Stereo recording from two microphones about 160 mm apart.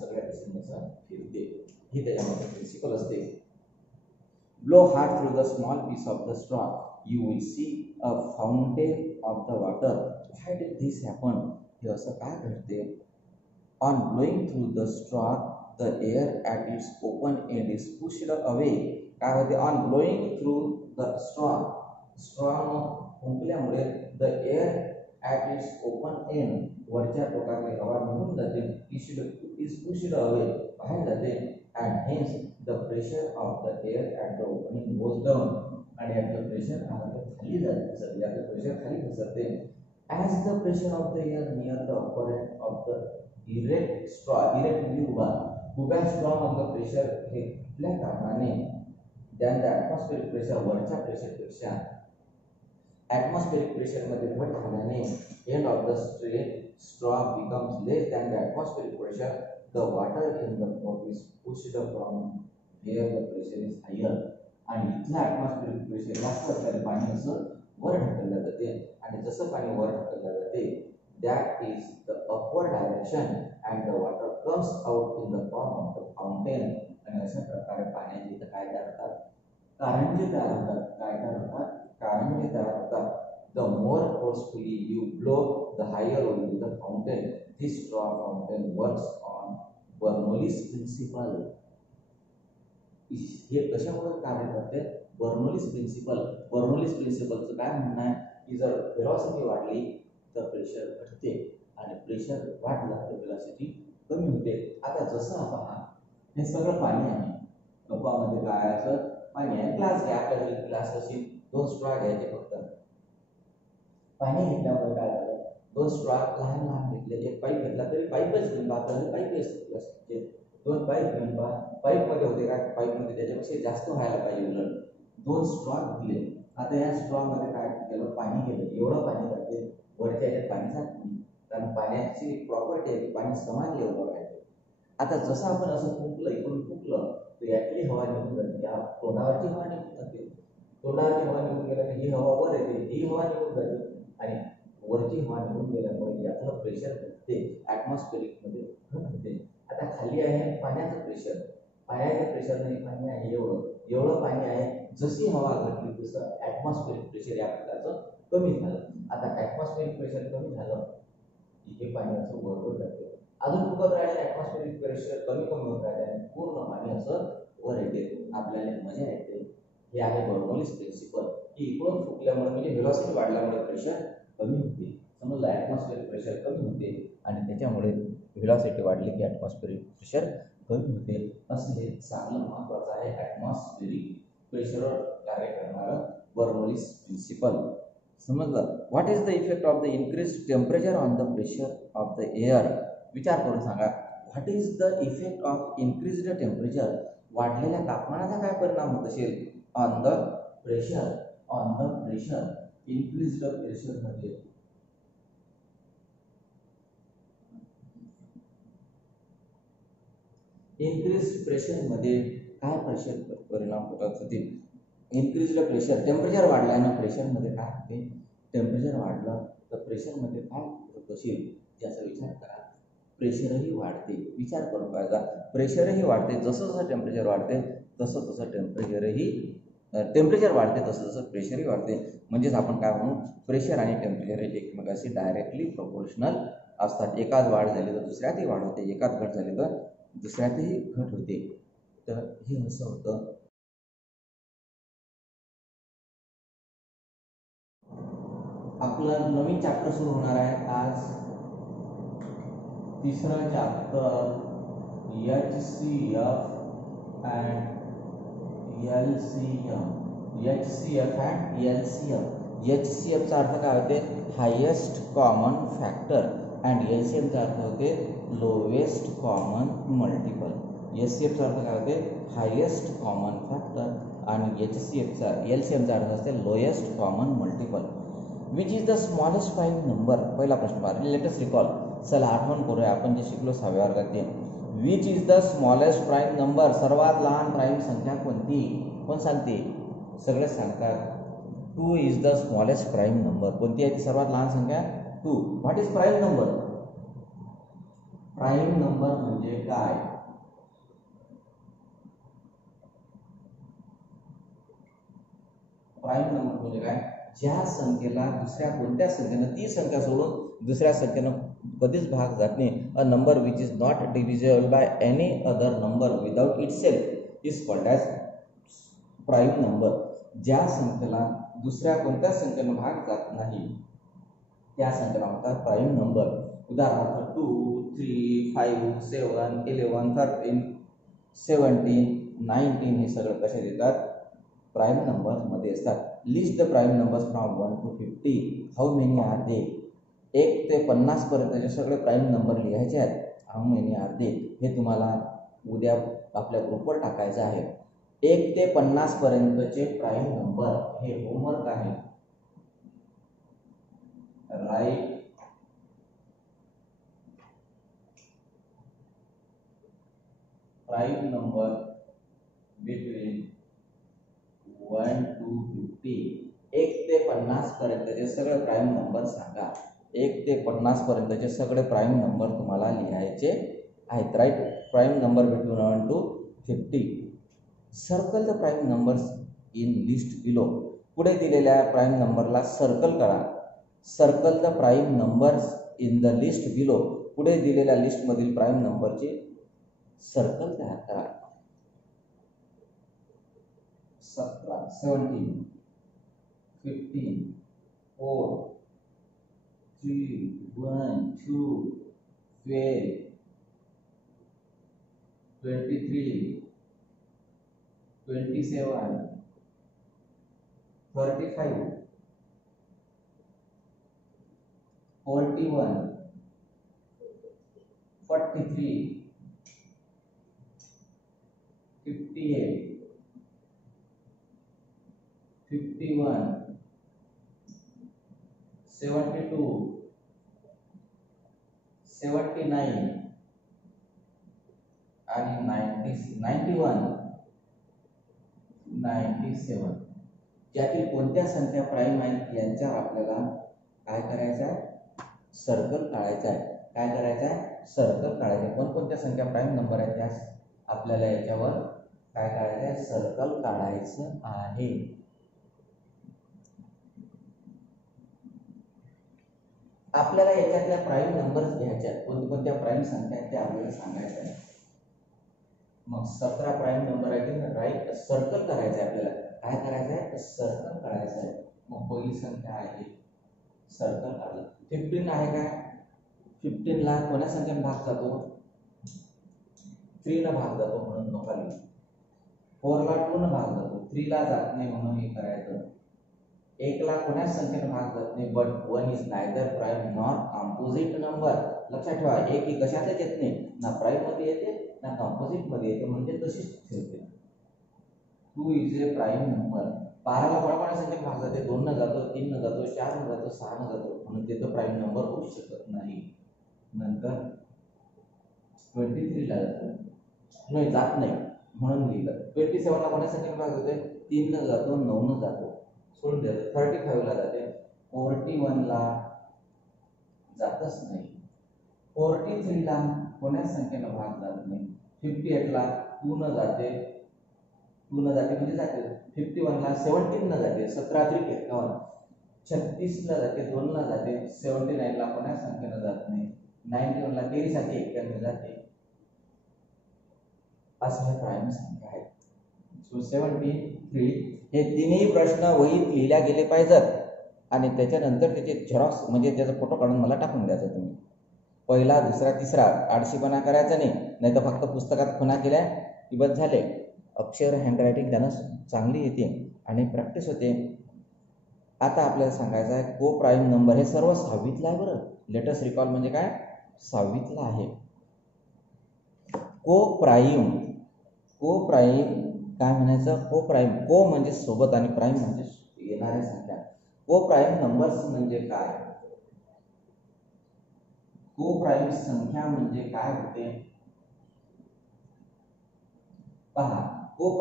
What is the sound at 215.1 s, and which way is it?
A man's voice, 30° left (ahead or behind).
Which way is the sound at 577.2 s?
40° left (ahead or behind).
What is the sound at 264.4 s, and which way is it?
A man's voice, 25° left (ahead or behind).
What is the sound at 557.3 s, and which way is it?
Speech, 55° left (ahead or behind).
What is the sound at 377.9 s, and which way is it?
A man's voice, 30° left (ahead or behind).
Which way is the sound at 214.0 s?
15° left (ahead or behind).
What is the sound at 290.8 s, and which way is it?
A man's voice, 60° left (ahead or behind).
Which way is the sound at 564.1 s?
35° left (ahead or behind).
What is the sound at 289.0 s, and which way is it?
A man's voice, 35° left (ahead or behind).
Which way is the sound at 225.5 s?
20° left (ahead or behind).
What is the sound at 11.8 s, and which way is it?
Speech, 20° left (ahead or behind).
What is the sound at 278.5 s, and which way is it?
A man's voice, 30° left (ahead or behind).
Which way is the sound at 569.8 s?
40° left (ahead or behind).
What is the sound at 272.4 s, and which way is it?
A man's voice, 40° left (ahead or behind).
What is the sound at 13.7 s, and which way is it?
Speech, 20° left (ahead or behind).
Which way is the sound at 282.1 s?
40° left (ahead or behind).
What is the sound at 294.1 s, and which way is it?
A man's voice, 30° left (ahead or behind).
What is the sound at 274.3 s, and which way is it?
A man's voice, 40° left (ahead or behind).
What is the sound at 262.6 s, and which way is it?
A man's voice, 35° left (ahead or behind).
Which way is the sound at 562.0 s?
40° left (ahead or behind).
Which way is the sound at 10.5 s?
15° left (ahead or behind).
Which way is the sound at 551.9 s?
40° left (ahead or behind).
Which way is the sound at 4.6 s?
15° left (ahead or behind).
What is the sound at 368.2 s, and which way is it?
A man's voice, 45° left (ahead or behind).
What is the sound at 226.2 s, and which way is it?
A man's voice, 5° left (ahead or behind).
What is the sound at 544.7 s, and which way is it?
A man's voice, 45° left (ahead or behind).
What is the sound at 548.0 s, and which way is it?
A man's voice, 35° left (ahead or behind).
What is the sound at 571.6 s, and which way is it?
A man's voice, 25° left (ahead or behind).